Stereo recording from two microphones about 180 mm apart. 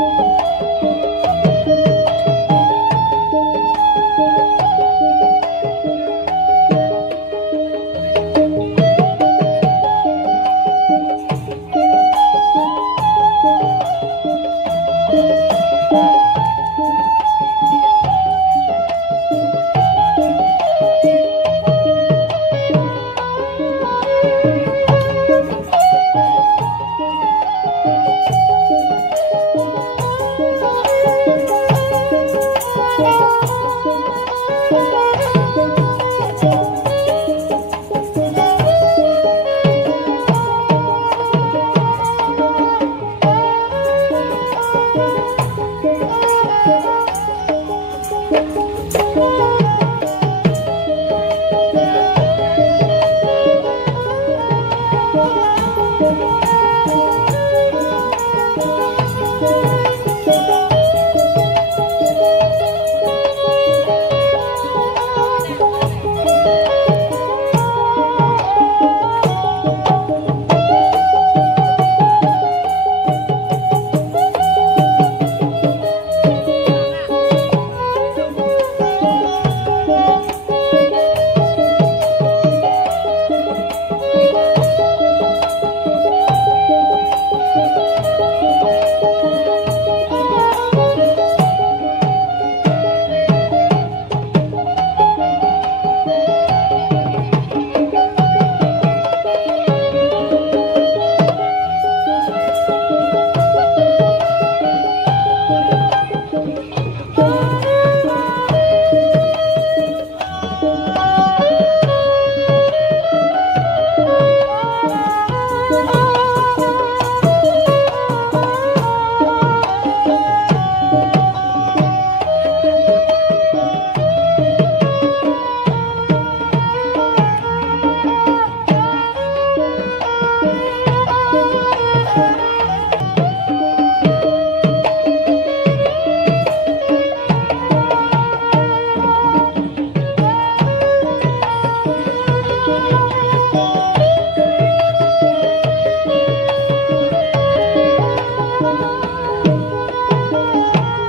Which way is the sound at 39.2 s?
35° right (ahead or behind).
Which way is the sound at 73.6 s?
35° right (ahead or behind).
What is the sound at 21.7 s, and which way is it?
Music, 35° right (ahead or behind).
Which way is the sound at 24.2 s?
40° right (ahead or behind).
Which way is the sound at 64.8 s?
40° right (ahead or behind).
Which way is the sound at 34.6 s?
35° right (ahead or behind).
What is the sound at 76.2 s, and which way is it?
Music, 35° right (ahead or behind).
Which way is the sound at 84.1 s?
30° right (ahead or behind).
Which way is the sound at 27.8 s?
35° right (ahead or behind).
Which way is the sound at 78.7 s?
40° right (ahead or behind).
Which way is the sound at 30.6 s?
30° right (ahead or behind).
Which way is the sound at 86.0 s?
30° right (ahead or behind).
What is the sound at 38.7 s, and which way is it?
Music, 45° right (ahead or behind).